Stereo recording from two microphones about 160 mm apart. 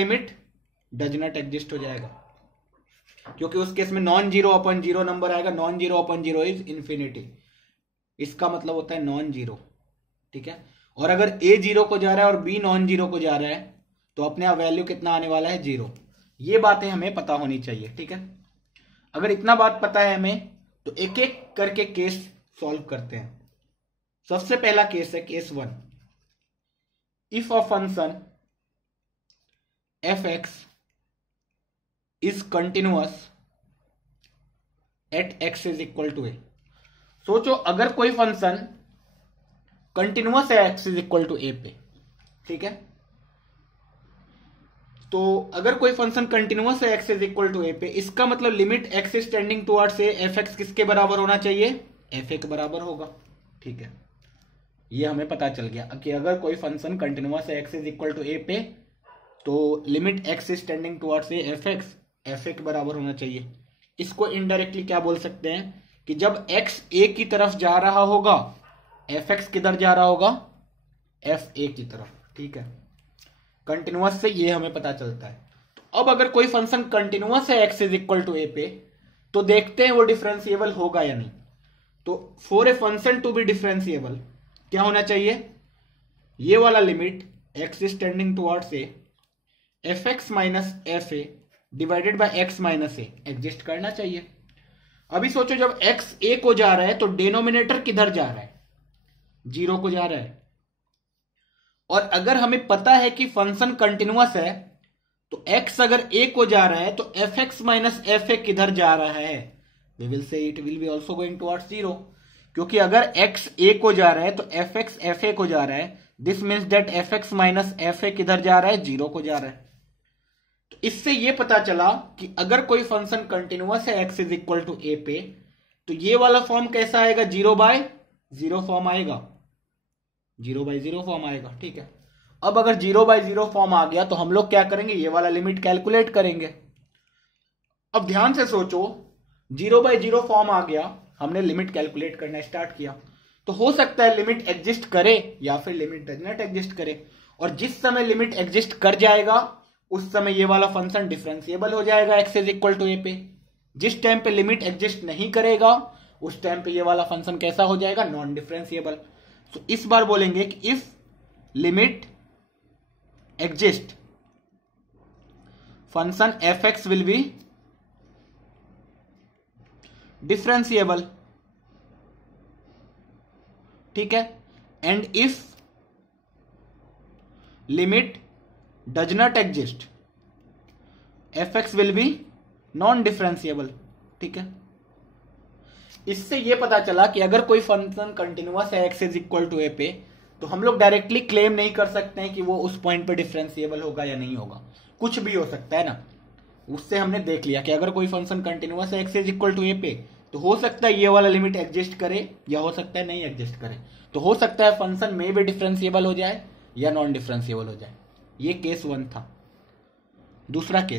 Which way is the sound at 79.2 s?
30° right (ahead or behind).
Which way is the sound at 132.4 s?
20° right (ahead or behind).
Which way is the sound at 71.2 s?
25° right (ahead or behind).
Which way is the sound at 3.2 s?
35° right (ahead or behind).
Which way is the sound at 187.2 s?
50° right (ahead or behind).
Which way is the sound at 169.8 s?
20° right (ahead or behind).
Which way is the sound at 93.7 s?
15° right (ahead or behind).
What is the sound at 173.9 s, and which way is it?
Speech, 20° right (ahead or behind).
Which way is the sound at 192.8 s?
50° right (ahead or behind).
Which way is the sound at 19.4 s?
10° right (ahead or behind).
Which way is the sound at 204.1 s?
30° right (ahead or behind).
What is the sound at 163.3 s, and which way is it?
Speech, 20° right (ahead or behind).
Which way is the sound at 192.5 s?
30° right (ahead or behind).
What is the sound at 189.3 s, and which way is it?
Speech, 60° right (ahead or behind).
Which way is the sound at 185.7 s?
20° right (ahead or behind).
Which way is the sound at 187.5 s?
55° right (ahead or behind).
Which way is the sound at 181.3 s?
20° right (ahead or behind).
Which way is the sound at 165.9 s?
20° right (ahead or behind).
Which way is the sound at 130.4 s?
30° right (ahead or behind).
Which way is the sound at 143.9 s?
20° right (ahead or behind).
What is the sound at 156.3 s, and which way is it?
Speech, 20° right (ahead or behind).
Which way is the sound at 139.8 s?
35° right (ahead or behind).